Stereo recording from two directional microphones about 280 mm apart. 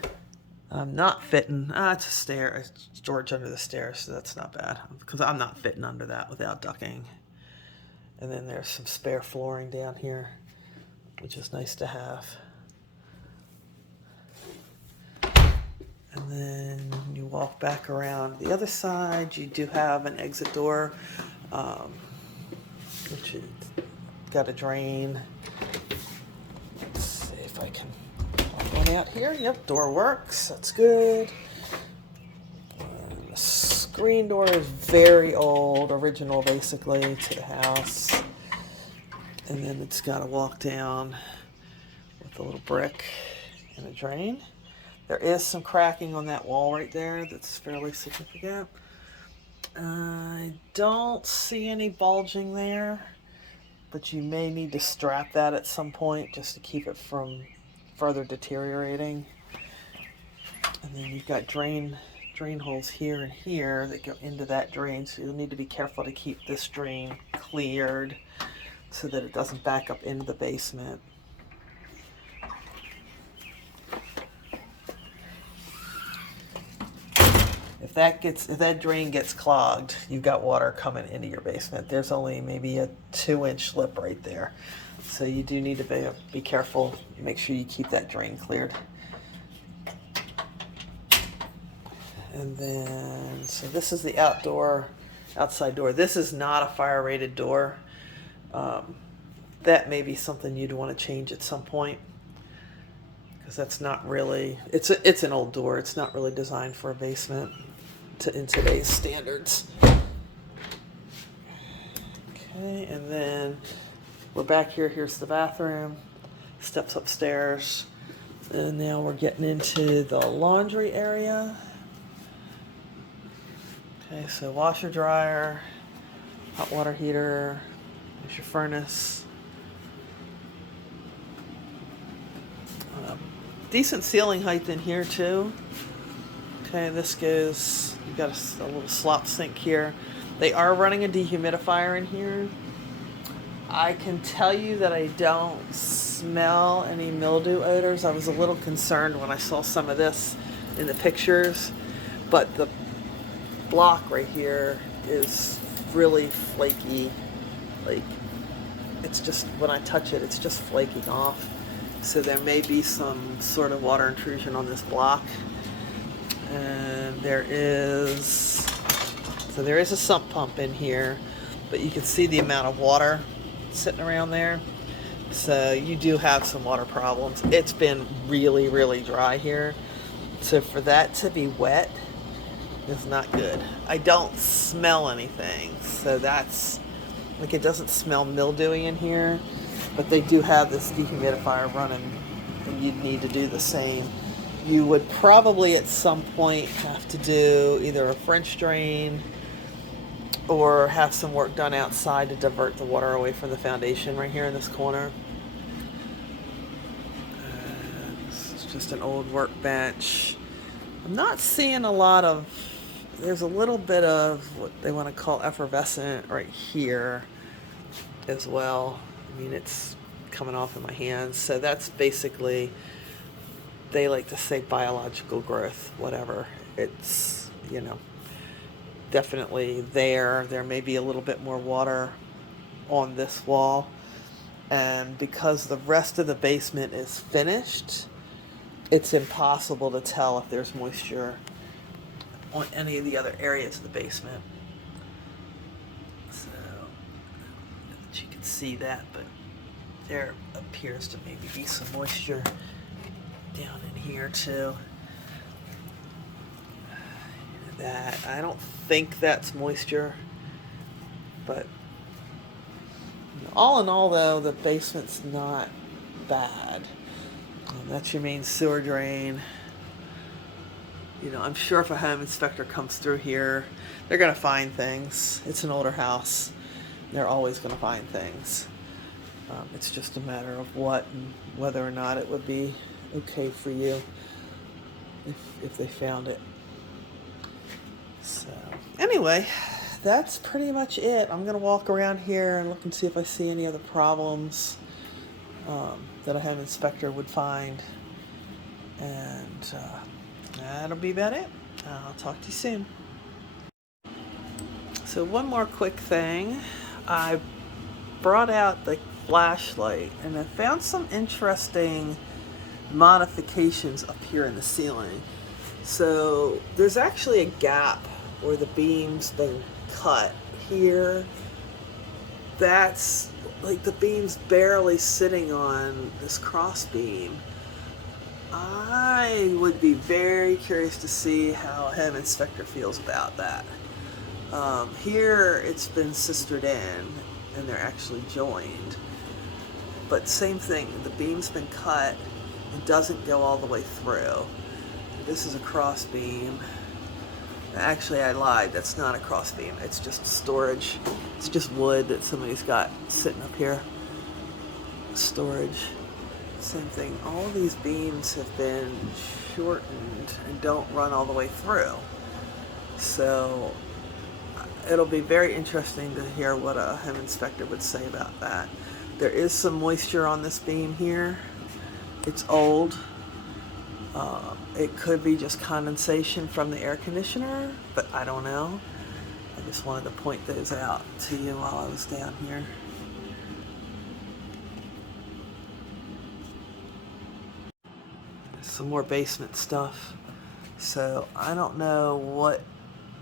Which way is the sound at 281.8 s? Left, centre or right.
Centre.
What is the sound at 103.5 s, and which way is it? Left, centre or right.
Speech, centre.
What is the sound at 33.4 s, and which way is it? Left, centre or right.
Mechanisms, centre.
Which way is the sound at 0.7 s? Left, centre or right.
Centre.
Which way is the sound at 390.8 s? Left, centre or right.
Centre.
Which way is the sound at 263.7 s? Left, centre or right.
Centre.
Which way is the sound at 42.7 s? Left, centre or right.
Centre.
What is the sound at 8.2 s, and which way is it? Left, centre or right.
Speech, centre.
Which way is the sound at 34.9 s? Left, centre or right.
Centre.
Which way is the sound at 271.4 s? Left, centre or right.
Centre.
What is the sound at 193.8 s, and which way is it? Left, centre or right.
Speech, centre.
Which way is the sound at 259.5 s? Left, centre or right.
Right.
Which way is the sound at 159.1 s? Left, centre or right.
Centre.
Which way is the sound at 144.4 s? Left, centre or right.
Centre.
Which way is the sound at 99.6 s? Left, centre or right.
Centre.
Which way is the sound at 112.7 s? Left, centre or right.
Centre.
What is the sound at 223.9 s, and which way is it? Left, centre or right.
Speech, centre.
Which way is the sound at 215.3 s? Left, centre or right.
Centre.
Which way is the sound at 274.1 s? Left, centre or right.
Centre.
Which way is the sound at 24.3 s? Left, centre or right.
Centre.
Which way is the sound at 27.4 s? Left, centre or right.
Centre.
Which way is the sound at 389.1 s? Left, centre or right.
Centre.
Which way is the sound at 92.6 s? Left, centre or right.
Centre.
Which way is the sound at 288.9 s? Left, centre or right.
Centre.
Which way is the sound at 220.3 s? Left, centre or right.
Centre.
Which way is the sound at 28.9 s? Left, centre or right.
Centre.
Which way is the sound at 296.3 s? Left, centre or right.
Centre.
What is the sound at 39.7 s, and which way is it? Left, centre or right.
Speech, centre.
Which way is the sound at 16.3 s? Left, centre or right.
Centre.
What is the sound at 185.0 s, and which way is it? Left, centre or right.
Speech, centre.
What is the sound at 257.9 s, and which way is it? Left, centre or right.
Speech, centre.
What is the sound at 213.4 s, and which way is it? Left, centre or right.
Speech, centre.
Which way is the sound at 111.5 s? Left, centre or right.
Right.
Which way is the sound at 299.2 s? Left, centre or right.
Centre.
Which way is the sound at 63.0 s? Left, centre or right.
Centre.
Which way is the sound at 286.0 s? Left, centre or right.
Centre.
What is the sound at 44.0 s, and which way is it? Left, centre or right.
Speech, centre.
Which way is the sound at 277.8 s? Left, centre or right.
Centre.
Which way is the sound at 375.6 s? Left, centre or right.
Centre.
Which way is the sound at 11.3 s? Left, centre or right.
Centre.